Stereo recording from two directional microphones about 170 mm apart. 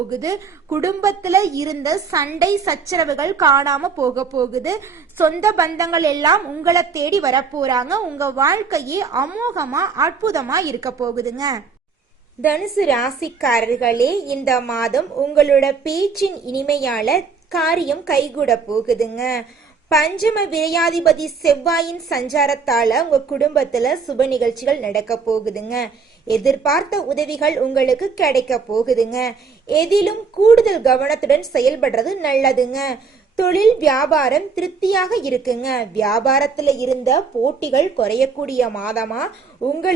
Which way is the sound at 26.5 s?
Centre (ahead or behind).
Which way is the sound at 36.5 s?
20° left (ahead or behind).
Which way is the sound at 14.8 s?
Centre (ahead or behind).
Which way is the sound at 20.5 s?
Centre (ahead or behind).